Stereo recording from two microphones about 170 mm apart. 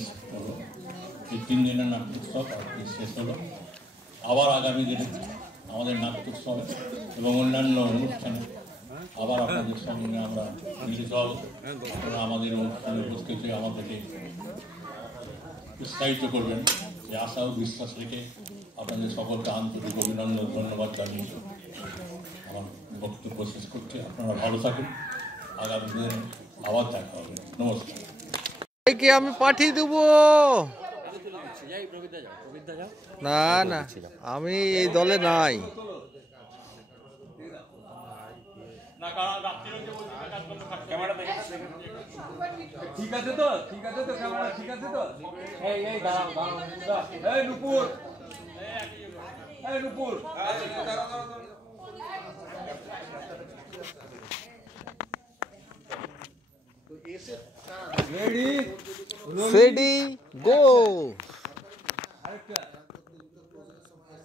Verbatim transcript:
এই তিন দিনের নাট্যোৎসব আজকে শেষ হলো। আবার আগামী দিনে আমাদের নাট্যোৎসবে এবং অন্যান্য অনুষ্ঠানে আবার আপনাদের সঙ্গে আমরা মিলিত হব। আমাদের অনুষ্ঠানে উপস্থিত হয়ে আমাদেরকে উৎসাহিত করবেন, যে আশা ও বিশ্বাস রেখে আপনাদের সকলকে আন্তরিক অভিনন্দন ধন্যবাদ জানিয়ে আমার বক্তব্য শেষ করছি। আপনারা ভালো থাকুন, আগামী দিনে আবার দেখা হবে। নমস্কার। আমি পাঠিয়ে দেবো না না, আমি এই দলে নাই। ঠিক আছে তো, ঠিক আছে তো, ক্যামেরা ঠিক আছে তো। এই এই দাঁড়াও দাঁড়াও, এই নুপুর, এই নুপুর, রেডি রেডি গো।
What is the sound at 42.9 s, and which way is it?
A man's voice, 5° right (ahead or behind).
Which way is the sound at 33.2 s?
5° right (ahead or behind).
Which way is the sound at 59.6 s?
25° left (ahead or behind).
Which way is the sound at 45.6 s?
30° right (ahead or behind).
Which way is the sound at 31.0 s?
60° right (ahead or behind).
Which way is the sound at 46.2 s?
10° right (ahead or behind).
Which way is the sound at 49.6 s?
15° right (ahead or behind).